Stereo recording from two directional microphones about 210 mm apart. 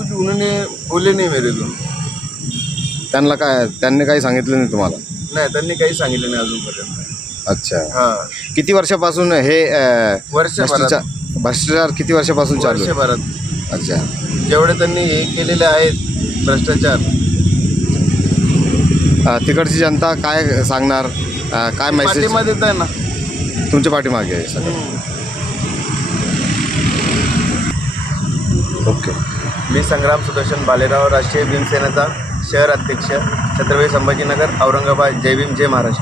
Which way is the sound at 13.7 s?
Centre (ahead or behind).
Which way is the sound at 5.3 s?
20° right (ahead or behind).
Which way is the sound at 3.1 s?
5° right (ahead or behind).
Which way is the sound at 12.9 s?
25° right (ahead or behind).